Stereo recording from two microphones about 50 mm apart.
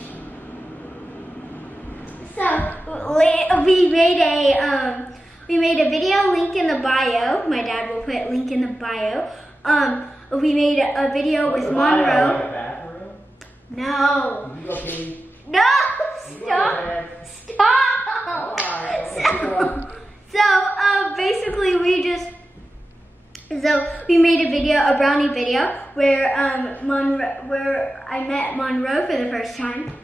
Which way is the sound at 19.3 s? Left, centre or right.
Left.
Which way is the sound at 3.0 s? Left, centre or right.
Centre.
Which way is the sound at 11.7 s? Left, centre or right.
Left.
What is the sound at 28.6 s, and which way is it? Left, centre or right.
A woman's voice, centre.